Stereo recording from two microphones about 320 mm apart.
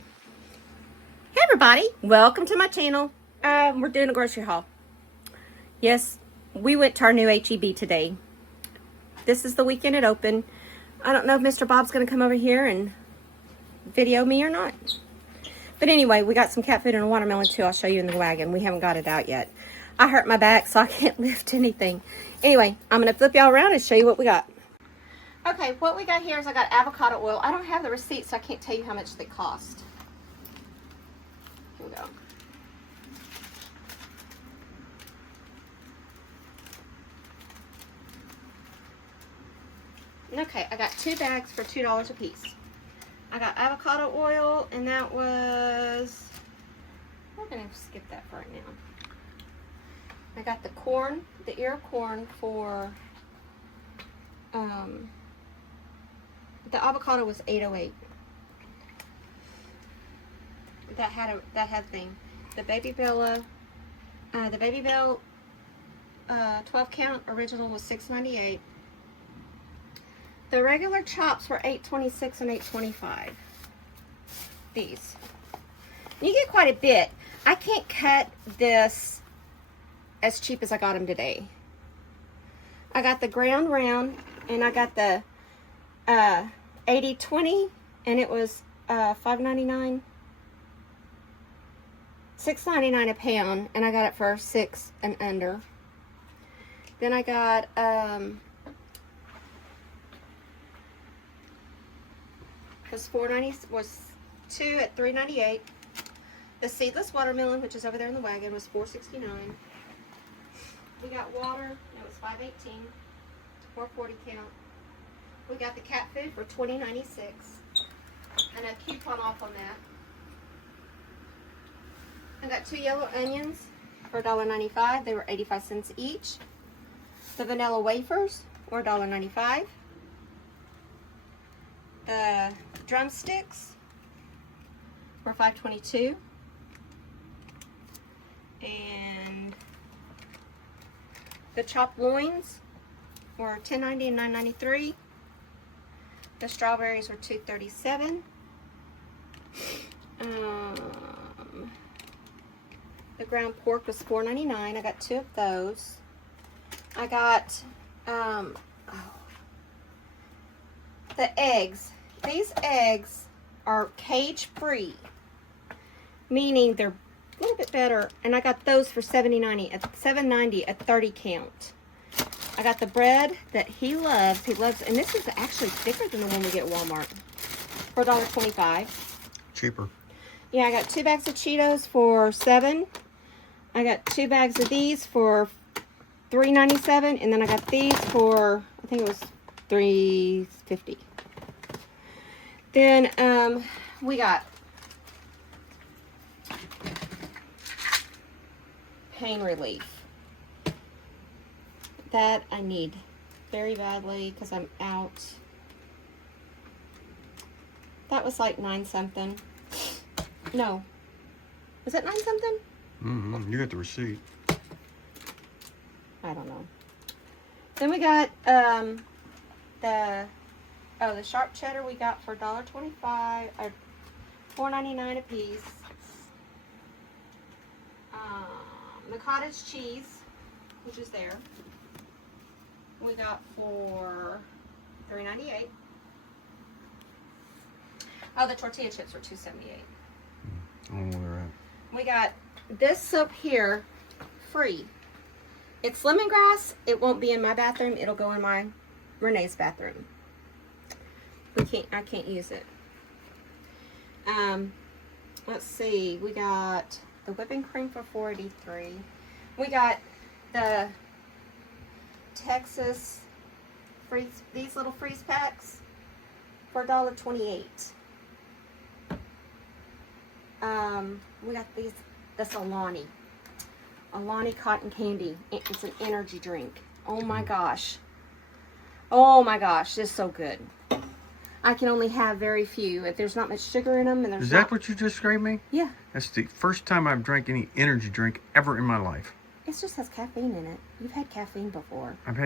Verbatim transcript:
Hey everybody, welcome to my channel. Um, we're doing a grocery haul. Yes, we went to our new H E B today. This is the weekend it opened. I don't know if Mister Bob's going to come over here and video me or not. But anyway, we got some cat food and a watermelon too. I'll show you in the wagon. We haven't got it out yet. I hurt my back, so I can't lift anything. Anyway, I'm going to flip y'all around and show you what we got. Okay, what we got here is I got avocado oil. I don't have the receipt, so I can't tell you how much they cost. Here we go. Okay, I got two bags for two dollars a piece. I got avocado oil, and that was... We're going to skip that for right now. I got the corn, the ear of corn for... Um, the avocado was eight oh eight. That had a that had thing. The Baby Bella, uh, the Baby Bell uh, twelve count original was six ninety-eight. The regular chops were eight twenty-six and eight twenty-five. These. You get quite a bit. I can't cut this as cheap as I got them today. I got the ground round, and I got the uh, eighty twenty, and it was uh, five ninety-nine, six ninety-nine a pound, and I got it for six and under. Then I got um, was four ninety was two at three ninety-eight. The seedless watermelon, which is over there in the wagon, was four sixty-nine. We got water, and it was five eighteen, four forty count. We got the cat food for twenty ninety-six, and a coupon off on that. I got two yellow onions for a dollar ninety-five. They were eighty-five cents each. The vanilla wafers were a dollar ninety-five. The drumsticks were five twenty-two. And the chopped loins were ten ninety and nine ninety-three. The strawberries were two thirty-seven. Um, the ground pork was four ninety-nine. I got two of those. I got um, oh, the eggs. These eggs are cage free, meaning they're a little bit better, and I got those for seven ninety at seven ninety at thirty count. I got the bread that he loves. He loves, and this is actually thicker than the one we get at Walmart, for a dollar twenty-five. Cheaper. Yeah, I got two bags of Cheetos for seven. I got two bags of these for three ninety-seven, and then I got these for I think it was three fifty. Then um, we got pain relief. That I need very badly because I'm out. That was like nine something. No. Was it nine something? Mm-hmm. You got the receipt. I don't know. Then we got um, the oh the sharp cheddar we got for a dollar twenty-five or four ninety-nine a piece. Um, the cottage cheese, which is there, we got for three ninety-eight. Oh, the tortilla chips were two seventy-eight. I don't know where they're at. We got this soap here, free. It's lemongrass. It won't be in my bathroom. It'll go in my Renee's bathroom. We can't. I can't use it. Um, let's see. We got the whipping cream for four eighty-three. We got the Texas freeze, these little freeze packs for a dollar twenty-eight. Um, we got these, this Alani. Alani cotton candy. It's an energy drink. Oh my gosh. Oh my gosh, this is so good. I can only have very few. If there's not much sugar in them, and there's Is that not... what you just described me? Yeah. That's the first time I've drank any energy drink ever in my life. It just has caffeine in it. You've had caffeine before. I've had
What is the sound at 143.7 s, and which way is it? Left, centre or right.
Speech, left.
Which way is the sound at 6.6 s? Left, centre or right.
Centre.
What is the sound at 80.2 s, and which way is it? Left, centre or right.
A child's voice, left.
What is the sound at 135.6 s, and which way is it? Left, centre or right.
Speech, left.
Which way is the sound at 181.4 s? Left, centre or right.
Left.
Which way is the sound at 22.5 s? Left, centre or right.
Centre.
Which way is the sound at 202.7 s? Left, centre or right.
Right.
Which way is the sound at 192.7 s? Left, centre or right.
Left.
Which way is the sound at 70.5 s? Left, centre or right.
Left.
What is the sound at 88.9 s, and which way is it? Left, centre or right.
Speech, centre.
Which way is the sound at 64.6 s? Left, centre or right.
Left.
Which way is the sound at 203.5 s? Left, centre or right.
Centre.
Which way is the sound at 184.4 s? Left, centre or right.
Centre.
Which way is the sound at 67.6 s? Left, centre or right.
Left.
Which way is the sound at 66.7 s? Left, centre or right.
Left.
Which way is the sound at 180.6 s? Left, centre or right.
Centre.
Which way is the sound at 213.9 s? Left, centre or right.
Centre.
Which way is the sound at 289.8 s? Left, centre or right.
Centre.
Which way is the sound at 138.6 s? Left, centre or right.
Left.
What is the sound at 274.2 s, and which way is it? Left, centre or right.
Speech, centre.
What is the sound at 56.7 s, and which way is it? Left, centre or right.
Speech, left.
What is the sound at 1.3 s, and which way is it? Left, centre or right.
A woman's voice, centre.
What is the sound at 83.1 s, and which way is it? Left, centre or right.
Speech, centre.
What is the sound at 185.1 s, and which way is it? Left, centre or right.
Speech, left.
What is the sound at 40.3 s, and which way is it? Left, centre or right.
A woman's voice, centre.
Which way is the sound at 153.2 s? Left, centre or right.
Left.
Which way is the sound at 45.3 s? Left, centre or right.
Left.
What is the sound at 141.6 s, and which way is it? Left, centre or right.
Speech, left.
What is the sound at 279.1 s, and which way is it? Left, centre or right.
Speech, centre.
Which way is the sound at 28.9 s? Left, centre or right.
Centre.